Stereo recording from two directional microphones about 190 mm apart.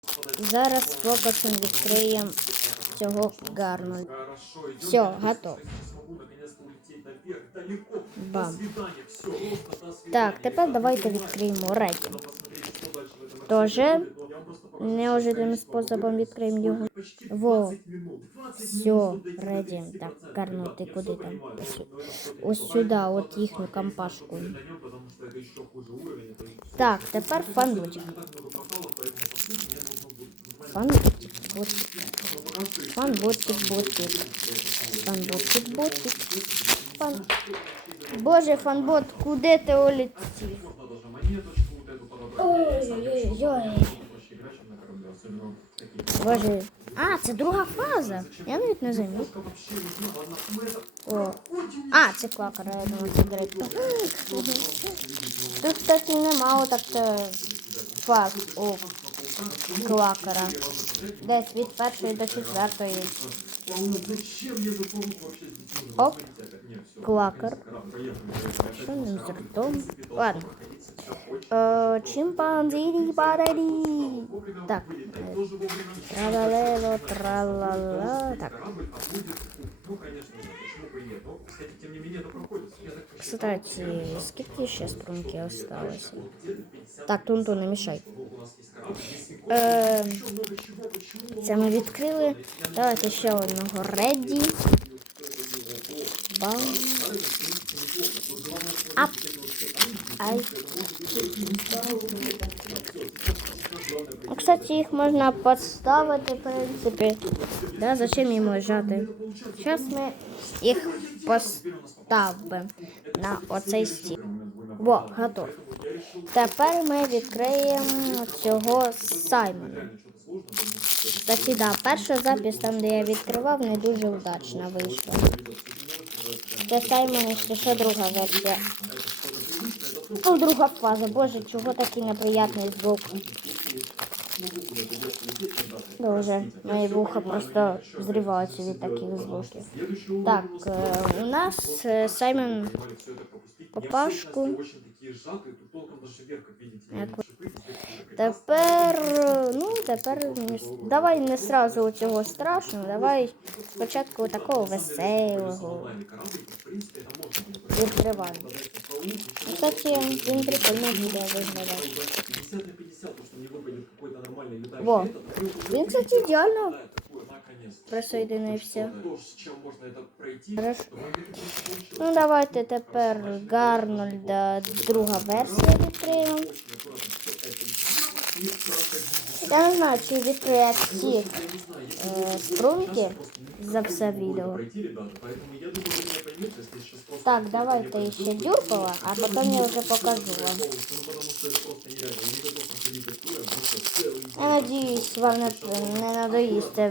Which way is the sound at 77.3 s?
10° right (ahead or behind).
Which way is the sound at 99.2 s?
5° left (ahead or behind).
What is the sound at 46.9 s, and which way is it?
A woman's voice, 5° right (ahead or behind).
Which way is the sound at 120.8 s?
20° left (ahead or behind).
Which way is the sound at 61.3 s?
20° right (ahead or behind).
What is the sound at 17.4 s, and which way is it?
Speech, 15° right (ahead or behind).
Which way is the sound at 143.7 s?
5° right (ahead or behind).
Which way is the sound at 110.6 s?
5° left (ahead or behind).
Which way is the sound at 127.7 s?
5° right (ahead or behind).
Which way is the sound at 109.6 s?
10° right (ahead or behind).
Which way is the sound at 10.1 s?
Centre (ahead or behind).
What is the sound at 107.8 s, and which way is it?
Speech, 5° right (ahead or behind).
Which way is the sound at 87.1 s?
20° right (ahead or behind).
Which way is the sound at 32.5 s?
5° right (ahead or behind).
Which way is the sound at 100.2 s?
15° left (ahead or behind).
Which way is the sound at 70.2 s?
Centre (ahead or behind).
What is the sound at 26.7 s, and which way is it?
Speech, 10° right (ahead or behind).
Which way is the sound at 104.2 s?
5° right (ahead or behind).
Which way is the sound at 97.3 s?
15° left (ahead or behind).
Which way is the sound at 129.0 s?
15° right (ahead or behind).